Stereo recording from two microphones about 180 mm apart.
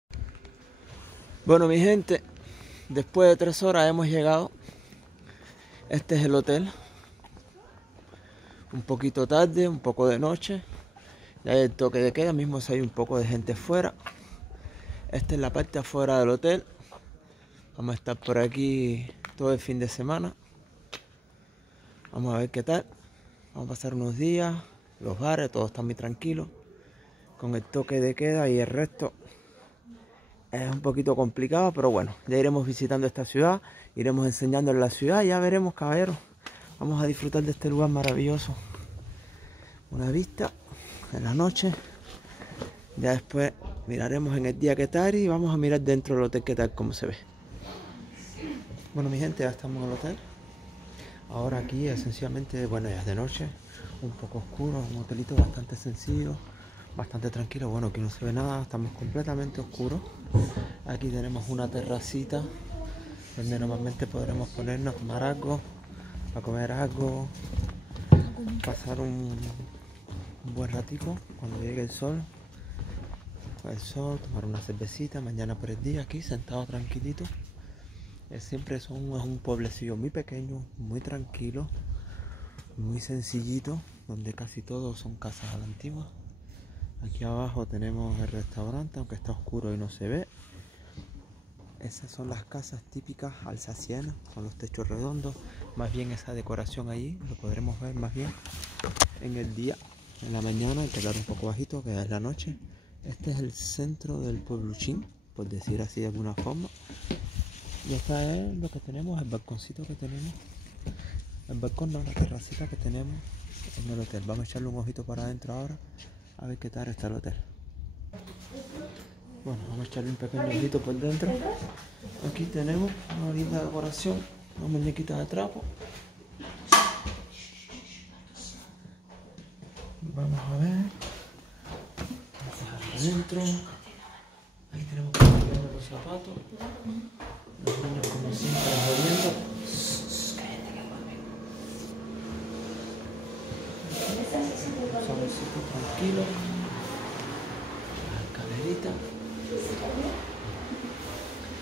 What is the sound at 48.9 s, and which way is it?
Speech, centre (ahead or behind).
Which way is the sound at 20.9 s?
5° right (ahead or behind).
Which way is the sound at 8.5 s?
Centre (ahead or behind).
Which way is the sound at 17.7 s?
Centre (ahead or behind).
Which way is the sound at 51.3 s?
5° left (ahead or behind).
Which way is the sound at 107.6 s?
40° left (ahead or behind).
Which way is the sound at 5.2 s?
Centre (ahead or behind).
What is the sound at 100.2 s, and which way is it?
Speech, 30° left (ahead or behind).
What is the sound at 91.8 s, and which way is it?
Speech, 15° left (ahead or behind).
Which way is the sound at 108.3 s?
30° left (ahead or behind).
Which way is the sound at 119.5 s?
Centre (ahead or behind).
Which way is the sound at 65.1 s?
5° left (ahead or behind).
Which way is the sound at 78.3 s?
Centre (ahead or behind).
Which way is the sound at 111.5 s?
30° left (ahead or behind).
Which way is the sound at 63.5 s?
5° left (ahead or behind).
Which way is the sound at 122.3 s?
Centre (ahead or behind).